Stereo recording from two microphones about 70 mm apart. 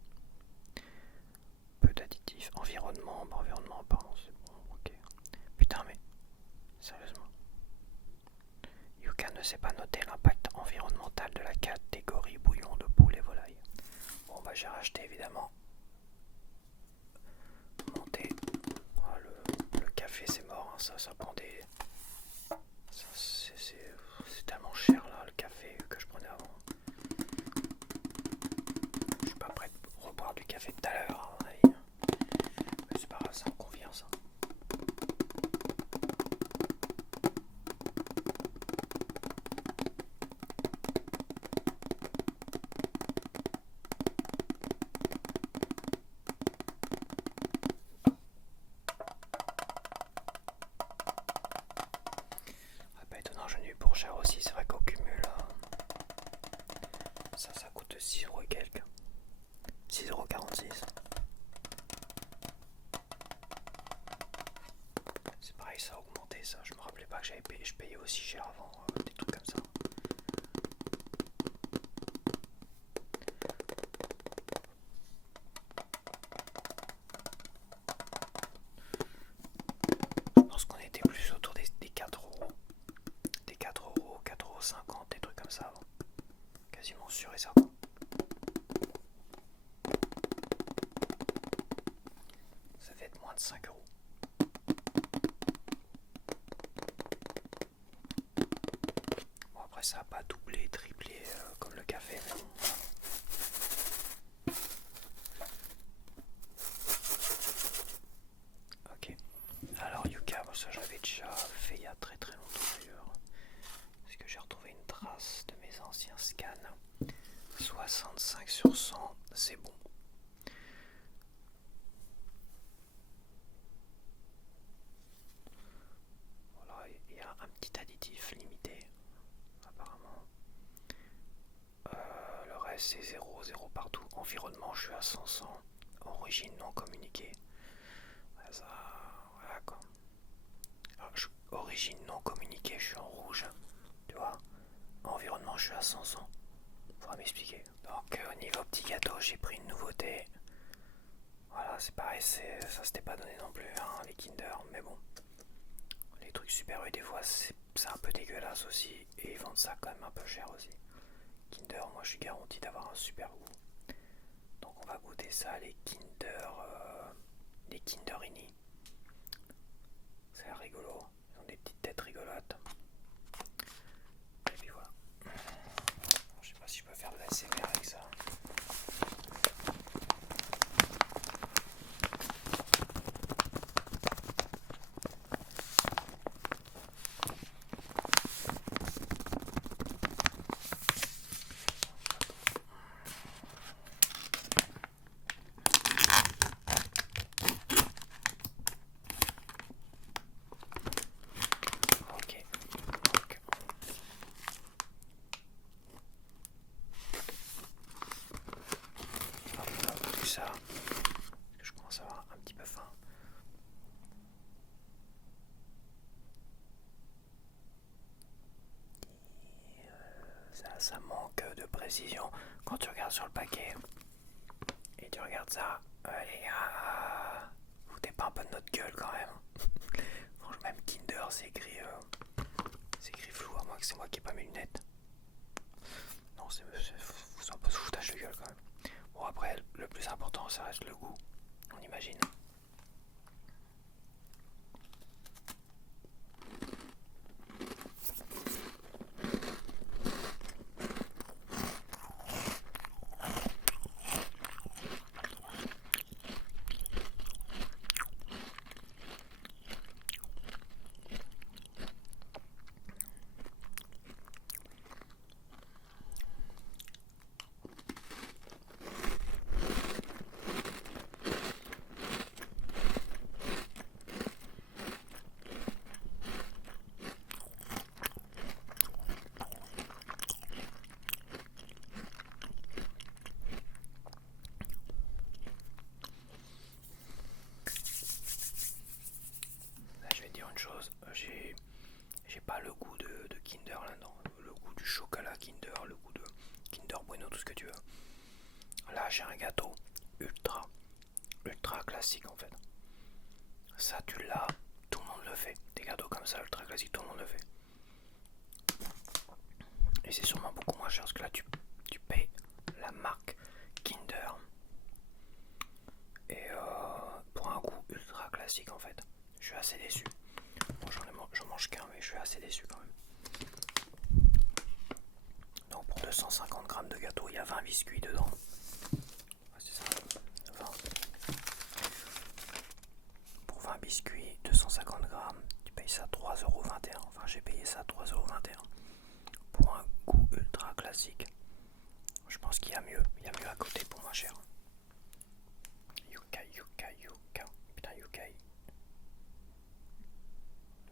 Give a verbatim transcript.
Peu d'additifs. Environnement, bah, environnement, pardon, c'est bon, ok. Putain, mais sérieusement. Yuka ne sait pas noter l'impact environnemental de la catégorie bouillon de poulet et volaille. Bon, bah, j'ai racheté évidemment. Monter. Oh, le, le café, c'est mort, hein, ça, ça prend des. Ça, c'est, c'est, c'est tellement cher là, le café que je prenais avant. Je suis pas prêt de reboire du café tout à l'heure, à mon avis. Mais c'est pas grave, ça me convient ça. Je n'ai eu pour cher aussi, c'est vrai qu'au cumul, ça, ça coûte six euros et quelques. six euros quarante-six. C'est pareil, ça a augmenté, ça. Je me rappelais pas que j'avais payé, je payais aussi cher avant, euh, des trucs comme ça. Je pense qu'on était plus autour des, des quatre euros. quatre euros, quatre euros cinquante, des trucs comme ça avant. Quasiment sûr et certain. Ça fait être moins de cinq euros. Bon, après ça n'a pas doublé, triplé euh, comme le café, mais bon. Ok. Alors Yuka, bon, ça j'avais déjà fait il y a très très longtemps d'ailleurs. J'ai retrouvé une trace de mes anciens scans. soixante-cinq sur cent, c'est bon. Voilà, il y a un petit additif limité, apparemment. Euh, le reste c'est zéro, zéro partout. Environnement, je suis à cent, cent. Origine non communiquée. Ça, voilà quoi. Alors, je, origine non communiquée, je suis en rouge. Tu vois, environnement, je suis à cent, cent. Faudra m'expliquer. Donc, euh, au niveau petit gâteau, j'ai pris une nouveauté. Voilà, c'est pareil, c'est, ça s'était pas donné non plus, hein, les Kinder. Mais bon, les trucs Super U, des fois, c'est, c'est un peu dégueulasse aussi. Et ils vendent ça quand même un peu cher aussi. Kinder, moi, je suis garanti d'avoir un super goût. Donc, on va goûter ça, les Kinder, euh, les Kinderini. C'est rigolo. Ils ont des petites têtes rigolotes. Je sais pas si je peux faire de la S M R avec ça. Ça, parce que je commence à avoir un petit peu faim. Et euh, ça, ça manque de précision quand tu regardes sur le paquet et tu regardes ça. Allez, ah, foutez pas un peu de notre gueule quand même. Franchement, même Kinder, c'est écrit, euh, c'est écrit flou, à moins que c'est moi qui ai pas mes lunettes. Non, c'est, c'est un peu foutage de gueule quand même. Bon, après, le plus important, ça reste le goût, on imagine. J'ai, j'ai pas le goût de, de Kinder là-dedans, le goût du chocolat Kinder, le goût de Kinder Bueno, tout ce que tu veux. Là j'ai un gâteau ultra, ultra classique en fait. Ça tu l'as, tout le monde le fait. Des gâteaux comme ça ultra classiques, tout le monde le fait. Et c'est sûrement beaucoup moins cher parce que là tu, tu payes la marque Kinder. Et euh, pour un goût ultra classique en fait. Je suis assez déçu. Bon, j'en, ai, j'en mange qu'un, mais je suis assez déçu quand même. Donc pour deux cent cinquante grammes de gâteau, il y a vingt biscuits dedans. Ouais, c'est ça, vingt. Pour vingt biscuits, deux cent cinquante grammes, tu payes ça trois euros vingt et un. Enfin, j'ai payé ça trois euros vingt et un. Pour un goût ultra classique. Je pense qu'il y a mieux. Il y a mieux à côté pour moins cher. Yuka, Yuka, Yuka. Putain, Yuka.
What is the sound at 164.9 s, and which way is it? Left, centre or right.
Whispering, left.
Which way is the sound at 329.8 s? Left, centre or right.
Centre.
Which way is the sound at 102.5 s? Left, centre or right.
Left.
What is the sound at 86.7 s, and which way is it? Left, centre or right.
Whispering, centre.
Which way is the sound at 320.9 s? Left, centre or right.
Left.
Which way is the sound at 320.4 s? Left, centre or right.
Centre.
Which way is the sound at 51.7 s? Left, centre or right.
Centre.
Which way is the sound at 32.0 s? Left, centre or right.
Right.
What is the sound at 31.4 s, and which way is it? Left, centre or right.
Whispering, right.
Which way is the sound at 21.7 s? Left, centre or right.
Right.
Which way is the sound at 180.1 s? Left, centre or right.
Right.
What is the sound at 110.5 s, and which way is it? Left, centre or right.
Whispering, centre.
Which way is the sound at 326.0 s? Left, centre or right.
Right.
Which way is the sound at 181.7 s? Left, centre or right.
Right.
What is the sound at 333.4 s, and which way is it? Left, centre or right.
Whispering, right.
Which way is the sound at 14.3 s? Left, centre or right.
Left.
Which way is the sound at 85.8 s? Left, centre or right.
Left.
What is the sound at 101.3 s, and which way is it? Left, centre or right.
Whispering, right.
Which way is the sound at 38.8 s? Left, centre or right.
Left.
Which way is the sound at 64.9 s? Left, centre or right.
Right.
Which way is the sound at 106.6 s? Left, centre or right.
Right.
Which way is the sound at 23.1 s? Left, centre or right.
Centre.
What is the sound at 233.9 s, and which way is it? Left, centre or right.
Whispering, centre.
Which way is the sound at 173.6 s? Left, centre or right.
Centre.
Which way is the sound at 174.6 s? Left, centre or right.
Left.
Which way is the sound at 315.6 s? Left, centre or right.
Left.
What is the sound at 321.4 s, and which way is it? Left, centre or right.
Whispering, centre.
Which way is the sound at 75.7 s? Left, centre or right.
Left.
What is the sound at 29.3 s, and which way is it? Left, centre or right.
Whispering, left.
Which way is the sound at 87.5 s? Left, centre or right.
Left.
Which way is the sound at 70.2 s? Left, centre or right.
Right.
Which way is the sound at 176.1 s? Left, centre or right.
Centre.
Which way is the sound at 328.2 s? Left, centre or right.
Centre.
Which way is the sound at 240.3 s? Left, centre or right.
Centre.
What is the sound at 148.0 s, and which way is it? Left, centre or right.
Speech, centre.